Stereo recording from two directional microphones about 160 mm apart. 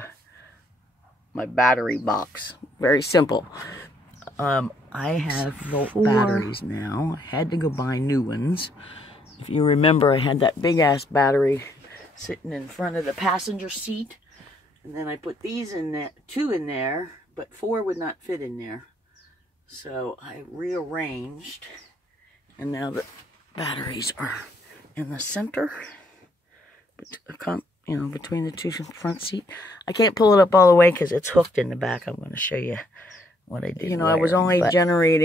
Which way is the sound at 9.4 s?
35° left (ahead or behind).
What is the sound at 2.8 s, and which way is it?
Speech, 20° left (ahead or behind).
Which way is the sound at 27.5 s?
10° left (ahead or behind).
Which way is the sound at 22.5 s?
20° left (ahead or behind).